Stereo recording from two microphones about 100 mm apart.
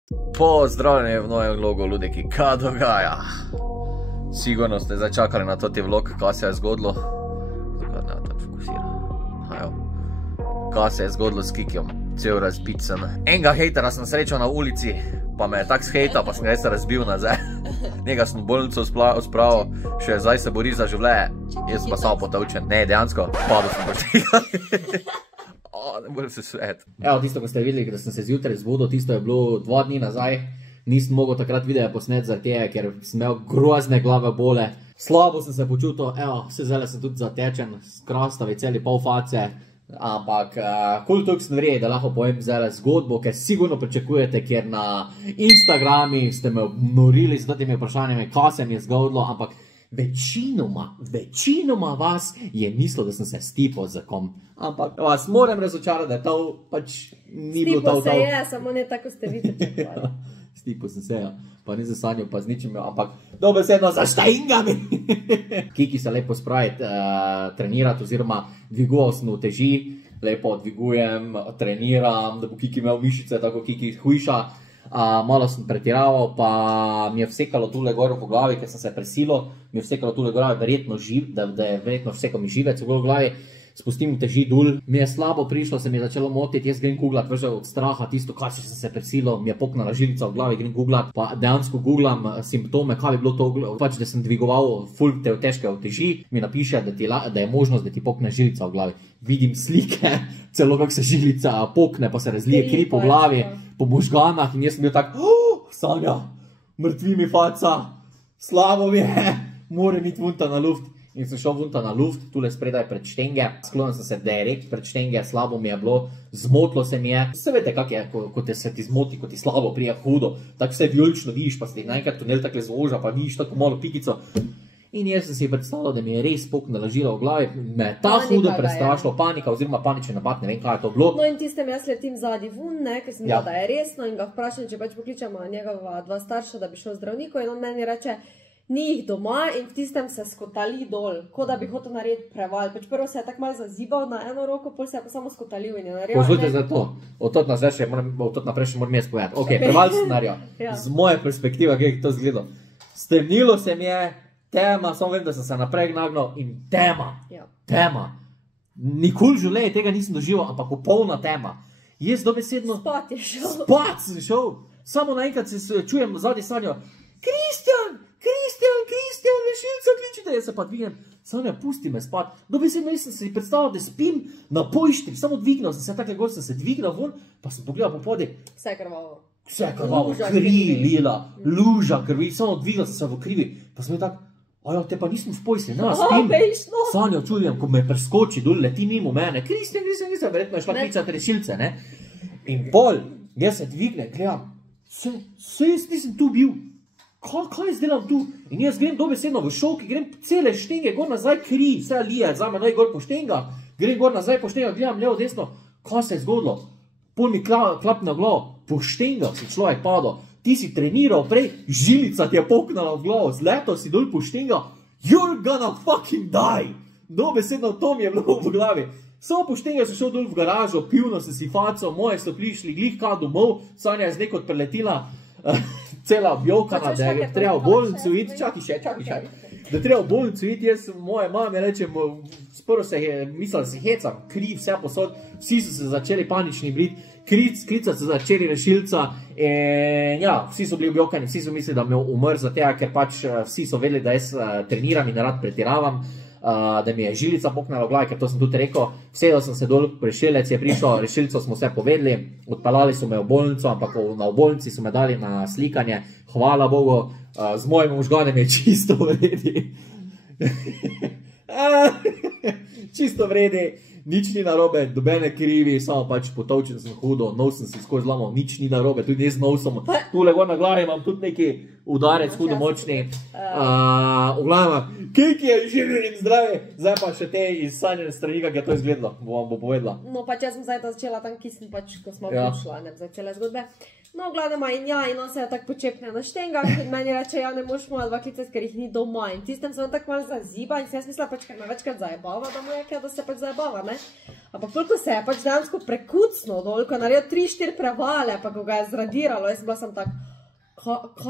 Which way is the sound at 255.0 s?
30° right (ahead or behind).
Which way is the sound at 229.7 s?
30° right (ahead or behind).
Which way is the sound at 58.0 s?
20° left (ahead or behind).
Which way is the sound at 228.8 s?
20° right (ahead or behind).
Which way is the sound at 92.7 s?
40° right (ahead or behind).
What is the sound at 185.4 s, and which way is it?
A woman's voice, 30° right (ahead or behind).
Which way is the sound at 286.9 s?
20° left (ahead or behind).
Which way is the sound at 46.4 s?
35° right (ahead or behind).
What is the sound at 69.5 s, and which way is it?
Speech, 35° right (ahead or behind).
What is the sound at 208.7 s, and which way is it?
A man's voice, 35° right (ahead or behind).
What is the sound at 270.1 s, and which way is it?
A man's voice, 15° right (ahead or behind).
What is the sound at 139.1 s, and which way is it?
A woman's voice, 20° left (ahead or behind).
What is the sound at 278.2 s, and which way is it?
Speech, 25° right (ahead or behind).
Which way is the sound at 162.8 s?
20° left (ahead or behind).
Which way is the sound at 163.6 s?
30° right (ahead or behind).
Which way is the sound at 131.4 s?
20° left (ahead or behind).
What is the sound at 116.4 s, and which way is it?
Speech, 35° right (ahead or behind).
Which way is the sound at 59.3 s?
30° right (ahead or behind).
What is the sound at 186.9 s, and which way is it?
A woman's voice, 30° right (ahead or behind).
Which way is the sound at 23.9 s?
25° right (ahead or behind).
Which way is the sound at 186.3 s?
20° left (ahead or behind).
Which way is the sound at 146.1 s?
30° right (ahead or behind).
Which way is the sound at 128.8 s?
40° right (ahead or behind).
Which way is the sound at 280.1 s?
20° left (ahead or behind).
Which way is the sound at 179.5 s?
30° right (ahead or behind).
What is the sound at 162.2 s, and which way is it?
A man's voice, 30° right (ahead or behind).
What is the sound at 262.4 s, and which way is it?
A man's voice, 40° right (ahead or behind).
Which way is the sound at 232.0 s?
30° right (ahead or behind).